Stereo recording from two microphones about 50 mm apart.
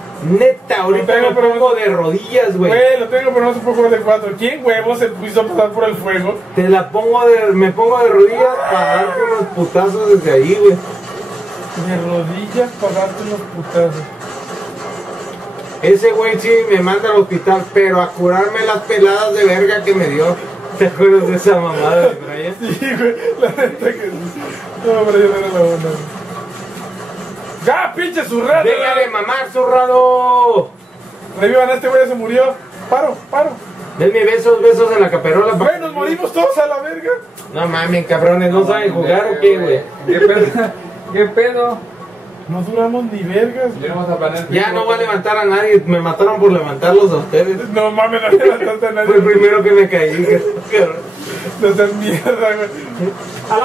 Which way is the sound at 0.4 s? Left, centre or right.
Left.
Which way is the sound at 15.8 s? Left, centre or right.
Centre.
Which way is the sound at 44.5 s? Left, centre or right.
Left.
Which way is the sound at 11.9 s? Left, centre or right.
Centre.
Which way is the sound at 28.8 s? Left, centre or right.
Centre.